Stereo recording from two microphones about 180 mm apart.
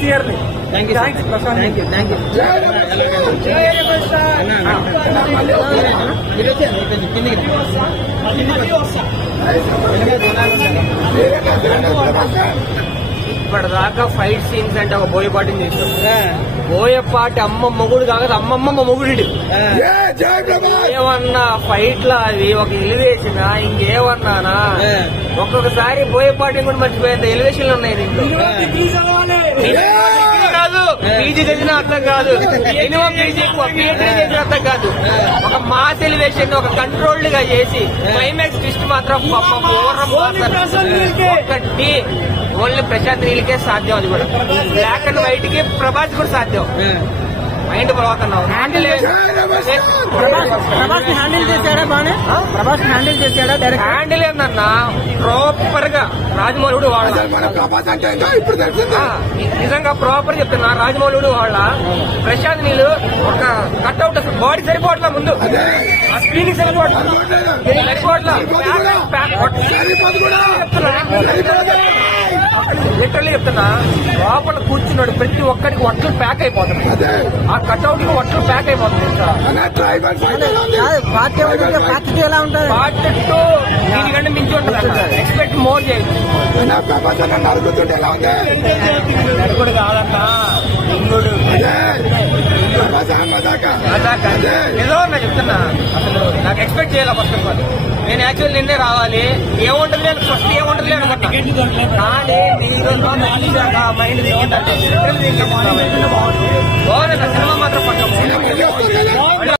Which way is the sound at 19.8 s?
55° right (ahead or behind).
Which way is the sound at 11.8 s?
55° right (ahead or behind).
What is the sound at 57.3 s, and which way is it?
Speech, 60° right (ahead or behind).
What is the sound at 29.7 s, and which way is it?
Speech, 55° right (ahead or behind).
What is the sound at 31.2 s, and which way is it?
A man's voice, 5° right (ahead or behind).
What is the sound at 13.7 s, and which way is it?
A man's voice, centre (ahead or behind).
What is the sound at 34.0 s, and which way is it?
Speech, 55° left (ahead or behind).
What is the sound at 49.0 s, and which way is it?
Speech, 60° right (ahead or behind).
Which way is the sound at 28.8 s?
30° right (ahead or behind).